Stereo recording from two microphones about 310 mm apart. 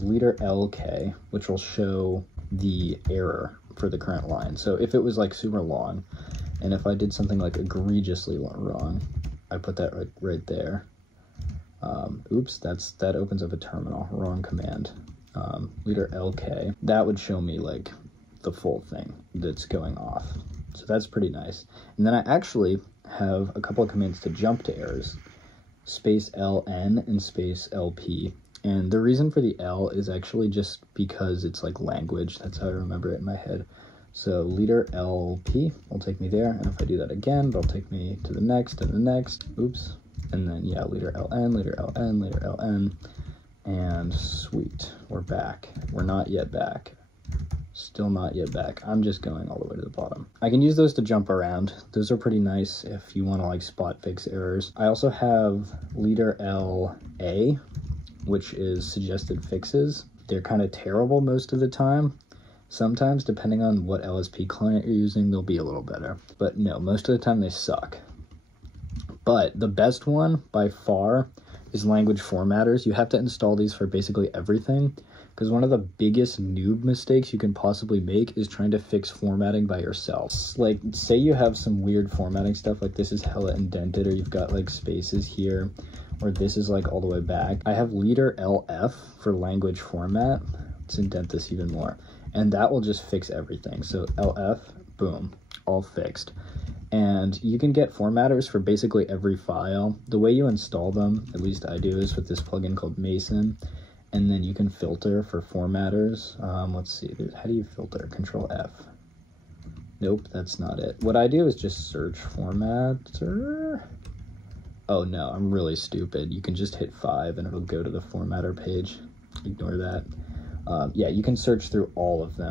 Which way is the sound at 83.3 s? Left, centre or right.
Centre.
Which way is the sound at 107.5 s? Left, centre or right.
Centre.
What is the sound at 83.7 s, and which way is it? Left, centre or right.
Speech, centre.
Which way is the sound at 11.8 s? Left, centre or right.
Centre.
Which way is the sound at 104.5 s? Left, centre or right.
Centre.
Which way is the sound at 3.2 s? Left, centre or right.
Centre.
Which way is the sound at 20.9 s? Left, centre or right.
Centre.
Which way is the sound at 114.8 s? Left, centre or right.
Centre.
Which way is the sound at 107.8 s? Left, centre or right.
Centre.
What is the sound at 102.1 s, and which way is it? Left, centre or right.
Speech, centre.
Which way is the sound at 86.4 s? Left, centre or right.
Centre.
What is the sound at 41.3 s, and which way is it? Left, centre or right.
Speech, centre.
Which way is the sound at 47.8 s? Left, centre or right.
Centre.